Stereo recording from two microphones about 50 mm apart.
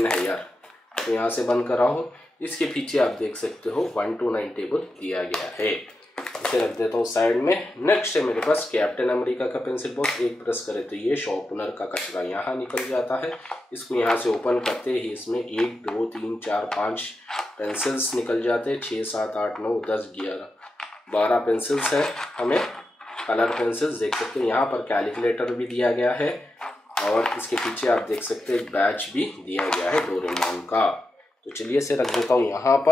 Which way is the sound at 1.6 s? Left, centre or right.
Left.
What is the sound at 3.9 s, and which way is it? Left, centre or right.
Speech, left.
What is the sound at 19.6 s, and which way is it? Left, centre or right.
Speech, left.